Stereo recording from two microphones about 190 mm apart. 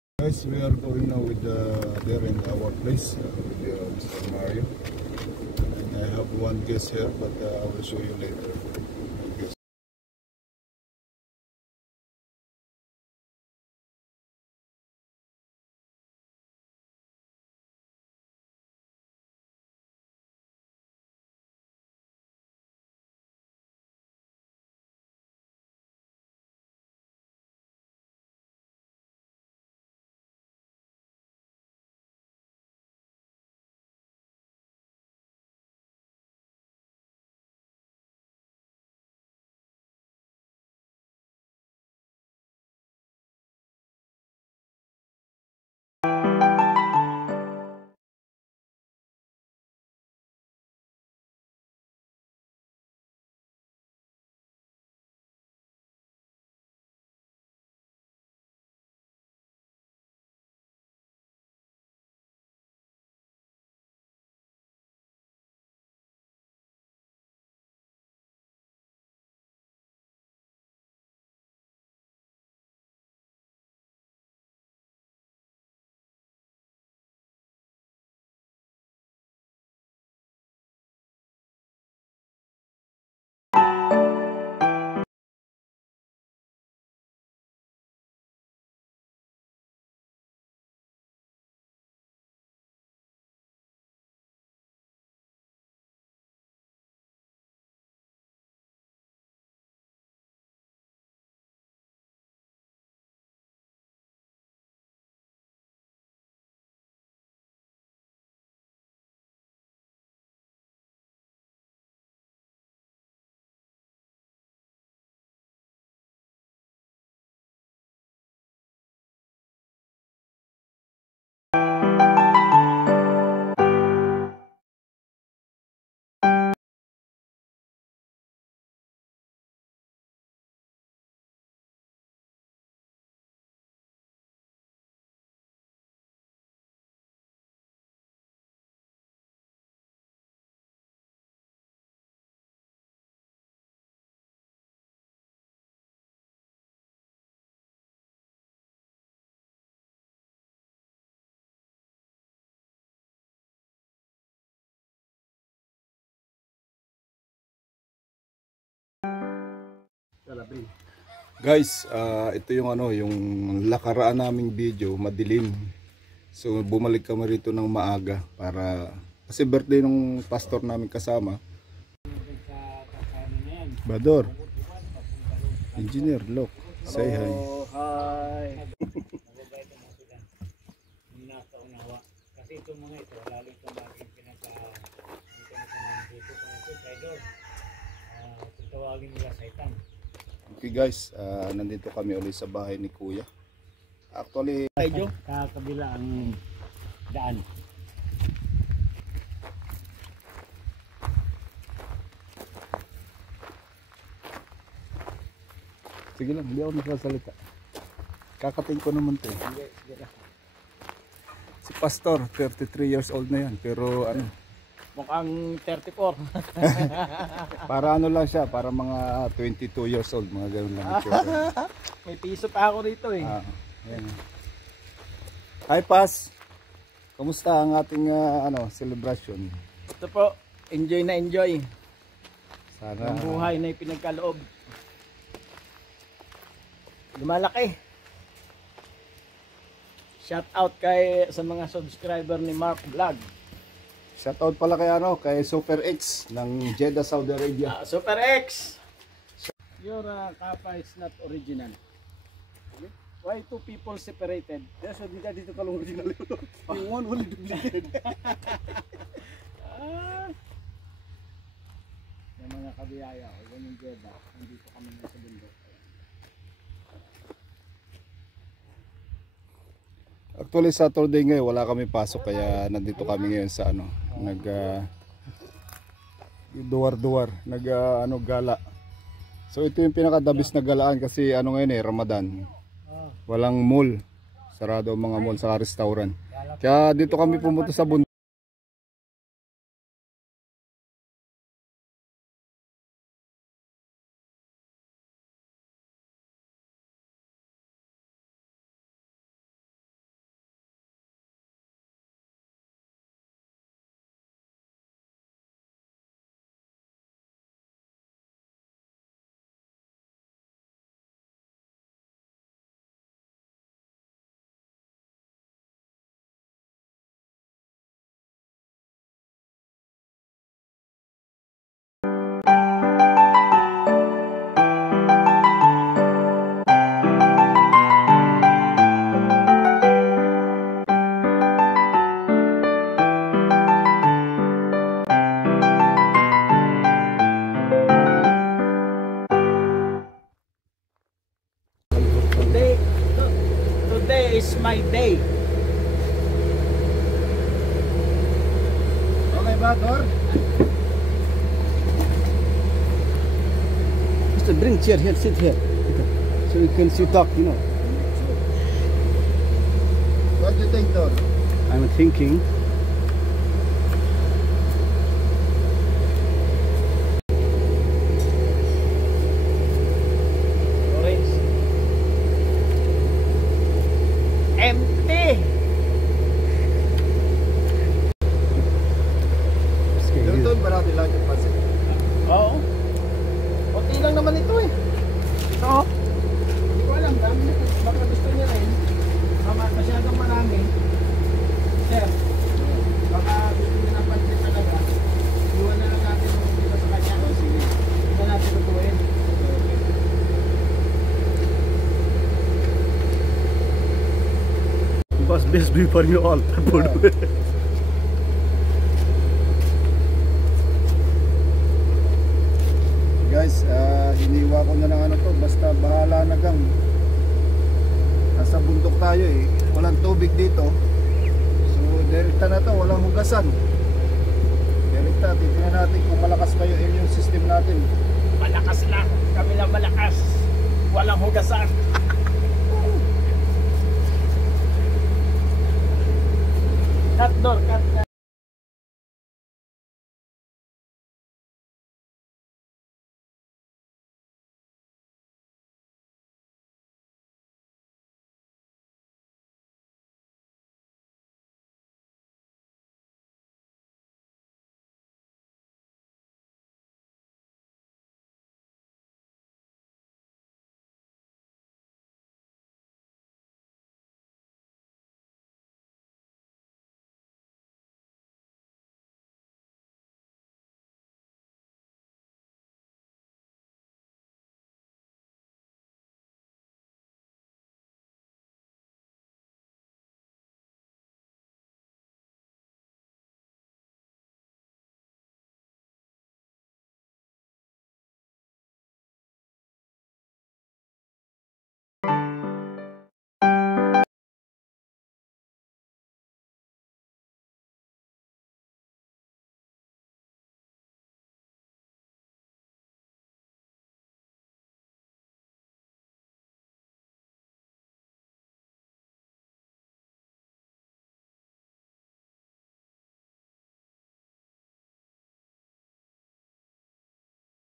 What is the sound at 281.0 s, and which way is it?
Speech, 5° left (ahead or behind).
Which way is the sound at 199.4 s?
15° right (ahead or behind).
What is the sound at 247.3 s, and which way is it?
Speech, centre (ahead or behind).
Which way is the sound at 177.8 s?
Centre (ahead or behind).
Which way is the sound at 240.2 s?
Centre (ahead or behind).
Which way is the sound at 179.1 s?
40° left (ahead or behind).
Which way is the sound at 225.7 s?
10° left (ahead or behind).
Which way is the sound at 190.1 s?
5° left (ahead or behind).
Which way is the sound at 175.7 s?
Centre (ahead or behind).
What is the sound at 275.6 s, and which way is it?
Music, 5° right (ahead or behind).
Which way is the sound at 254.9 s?
15° left (ahead or behind).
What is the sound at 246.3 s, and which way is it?
Speech, 20° left (ahead or behind).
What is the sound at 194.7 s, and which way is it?
Speech, 45° right (ahead or behind).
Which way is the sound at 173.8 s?
Centre (ahead or behind).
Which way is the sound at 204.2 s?
10° right (ahead or behind).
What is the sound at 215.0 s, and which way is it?
Speech, 5° right (ahead or behind).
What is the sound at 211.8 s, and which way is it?
A man's voice, 10° left (ahead or behind).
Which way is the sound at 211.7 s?
10° left (ahead or behind).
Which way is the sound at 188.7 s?
55° right (ahead or behind).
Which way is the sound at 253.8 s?
Centre (ahead or behind).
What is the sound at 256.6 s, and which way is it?
A man's voice, 25° right (ahead or behind).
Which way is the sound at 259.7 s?
45° right (ahead or behind).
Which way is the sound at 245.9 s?
Centre (ahead or behind).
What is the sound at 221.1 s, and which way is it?
A man's voice, centre (ahead or behind).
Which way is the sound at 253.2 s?
10° left (ahead or behind).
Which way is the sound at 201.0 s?
15° right (ahead or behind).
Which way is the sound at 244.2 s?
15° left (ahead or behind).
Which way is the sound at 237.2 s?
15° left (ahead or behind).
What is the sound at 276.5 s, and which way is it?
Speech, 15° left (ahead or behind).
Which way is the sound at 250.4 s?
50° left (ahead or behind).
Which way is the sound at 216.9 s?
5° left (ahead or behind).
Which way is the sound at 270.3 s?
5° right (ahead or behind).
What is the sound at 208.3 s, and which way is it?
Speech, 5° left (ahead or behind).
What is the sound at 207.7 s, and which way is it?
Walk, centre (ahead or behind).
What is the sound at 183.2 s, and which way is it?
Speech, centre (ahead or behind).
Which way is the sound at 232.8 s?
5° left (ahead or behind).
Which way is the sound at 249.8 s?
30° left (ahead or behind).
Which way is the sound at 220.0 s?
20° left (ahead or behind).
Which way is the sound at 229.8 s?
5° right (ahead or behind).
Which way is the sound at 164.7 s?
5° right (ahead or behind).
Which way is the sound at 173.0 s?
Centre (ahead or behind).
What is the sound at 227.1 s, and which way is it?
A man's voice, 25° left (ahead or behind).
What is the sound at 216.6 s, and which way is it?
A man's voice, 15° left (ahead or behind).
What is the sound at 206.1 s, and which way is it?
Speech, 5° left (ahead or behind).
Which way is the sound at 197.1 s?
40° right (ahead or behind).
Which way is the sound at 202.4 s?
15° right (ahead or behind).